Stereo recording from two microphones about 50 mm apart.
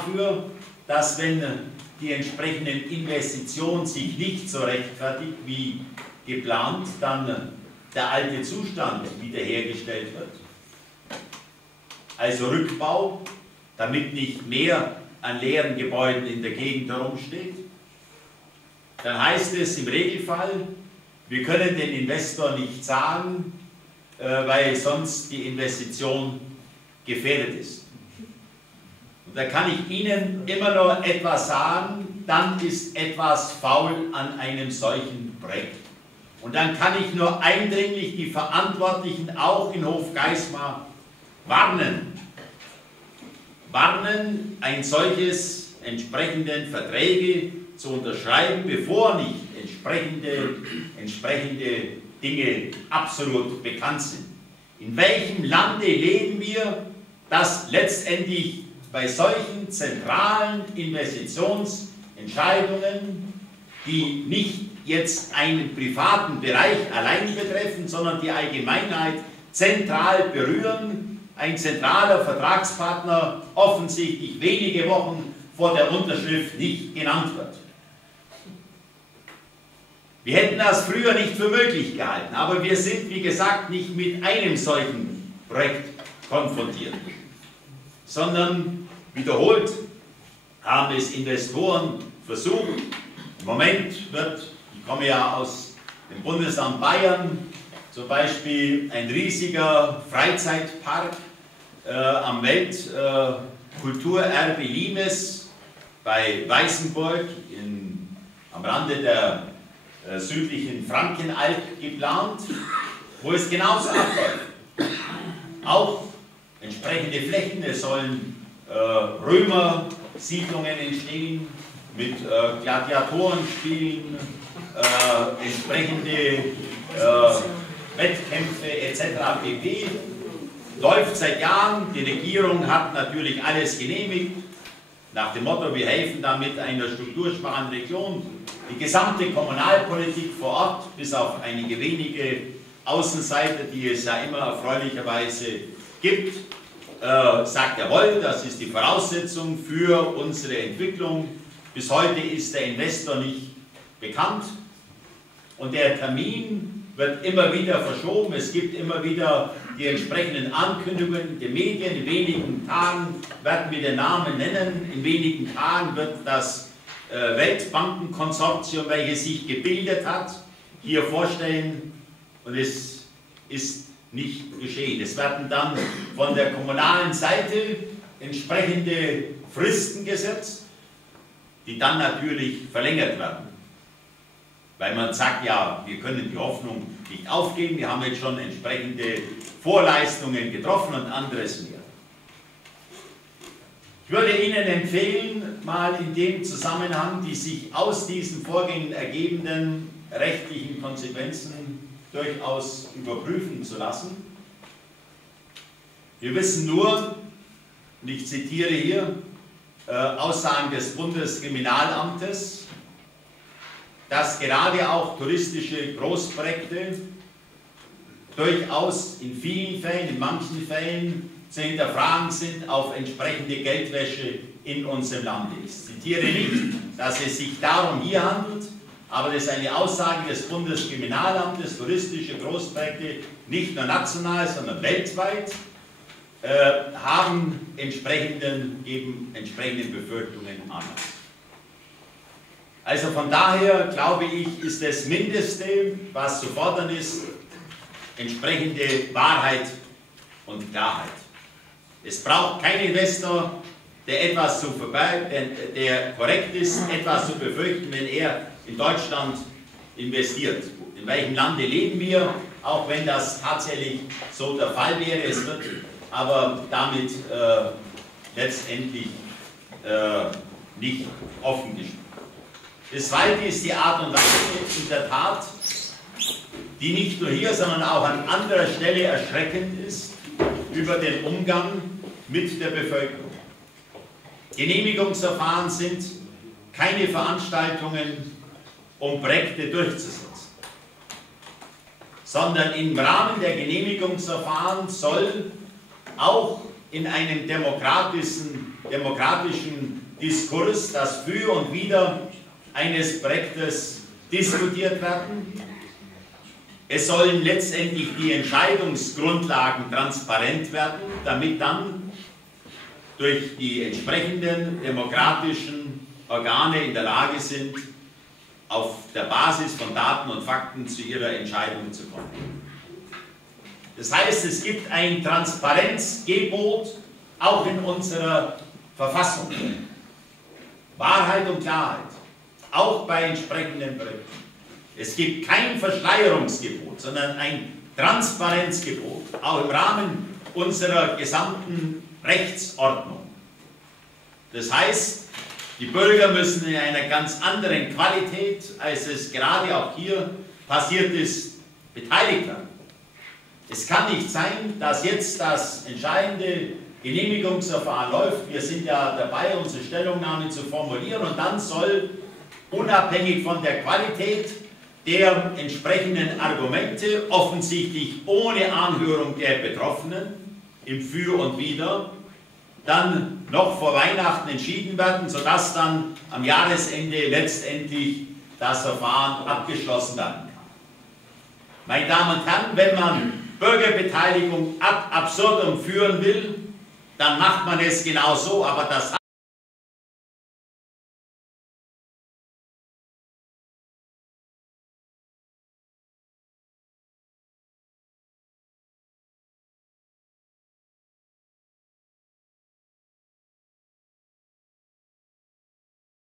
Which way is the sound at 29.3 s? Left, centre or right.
Centre.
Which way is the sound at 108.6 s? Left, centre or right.
Centre.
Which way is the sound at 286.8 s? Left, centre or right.
Centre.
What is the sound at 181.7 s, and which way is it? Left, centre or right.
A man's voice, centre.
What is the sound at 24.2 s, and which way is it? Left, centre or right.
A man's voice, centre.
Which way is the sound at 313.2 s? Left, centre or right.
Centre.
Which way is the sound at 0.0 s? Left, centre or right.
Centre.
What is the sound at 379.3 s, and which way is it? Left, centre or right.
Speech, centre.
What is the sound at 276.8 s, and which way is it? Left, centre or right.
A man's voice, centre.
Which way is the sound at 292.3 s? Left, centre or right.
Centre.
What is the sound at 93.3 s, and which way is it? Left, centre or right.
A man's voice, centre.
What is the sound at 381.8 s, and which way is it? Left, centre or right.
A man's voice, centre.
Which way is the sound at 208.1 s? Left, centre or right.
Centre.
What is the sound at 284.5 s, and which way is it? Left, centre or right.
A man's voice, centre.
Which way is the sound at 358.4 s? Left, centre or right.
Centre.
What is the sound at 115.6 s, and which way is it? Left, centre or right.
Speech, centre.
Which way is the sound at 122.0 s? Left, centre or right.
Centre.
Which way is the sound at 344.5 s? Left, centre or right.
Centre.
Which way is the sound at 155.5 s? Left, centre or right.
Centre.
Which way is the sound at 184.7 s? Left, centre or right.
Centre.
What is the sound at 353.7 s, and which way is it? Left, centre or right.
Speech, centre.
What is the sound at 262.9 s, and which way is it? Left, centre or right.
A man's voice, centre.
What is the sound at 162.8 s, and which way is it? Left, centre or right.
A man's voice, left.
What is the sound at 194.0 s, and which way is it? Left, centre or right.
A man's voice, centre.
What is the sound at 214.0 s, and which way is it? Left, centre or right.
A man's voice, centre.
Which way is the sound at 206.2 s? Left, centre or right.
Centre.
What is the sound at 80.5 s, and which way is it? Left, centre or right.
A man's voice, centre.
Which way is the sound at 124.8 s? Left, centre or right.
Left.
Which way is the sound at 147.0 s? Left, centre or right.
Centre.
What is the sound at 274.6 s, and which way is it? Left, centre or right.
Speech, centre.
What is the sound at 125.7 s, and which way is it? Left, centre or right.
A man's voice, centre.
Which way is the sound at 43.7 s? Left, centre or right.
Centre.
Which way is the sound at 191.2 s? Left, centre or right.
Centre.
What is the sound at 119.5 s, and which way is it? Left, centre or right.
A man's voice, centre.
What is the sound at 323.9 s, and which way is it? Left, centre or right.
A man's voice, centre.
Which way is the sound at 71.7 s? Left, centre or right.
Centre.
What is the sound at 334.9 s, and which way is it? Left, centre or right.
A man's voice, centre.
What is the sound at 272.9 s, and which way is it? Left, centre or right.
A man's voice, centre.